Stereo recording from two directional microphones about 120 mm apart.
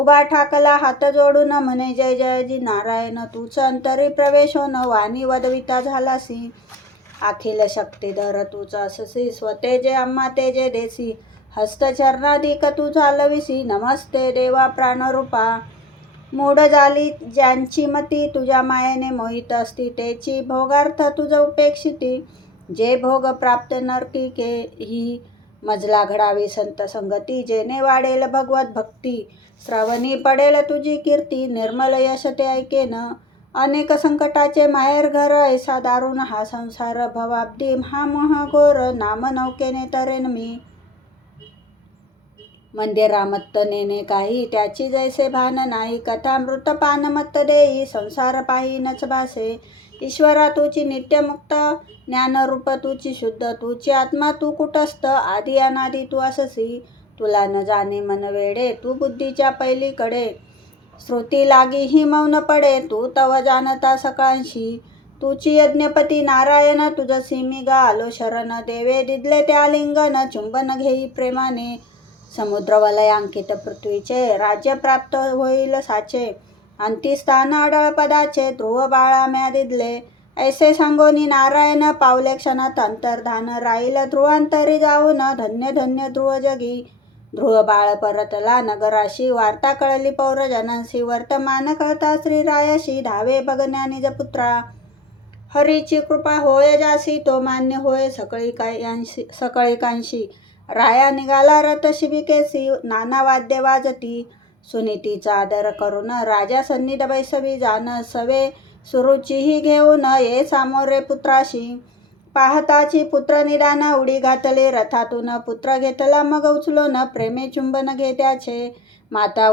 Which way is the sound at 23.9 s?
45° left (ahead or behind).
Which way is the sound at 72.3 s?
40° left (ahead or behind).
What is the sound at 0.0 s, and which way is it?
Speech, 40° left (ahead or behind).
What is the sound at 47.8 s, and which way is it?
Speech, 40° left (ahead or behind).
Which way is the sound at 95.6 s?
50° left (ahead or behind).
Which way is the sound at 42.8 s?
45° left (ahead or behind).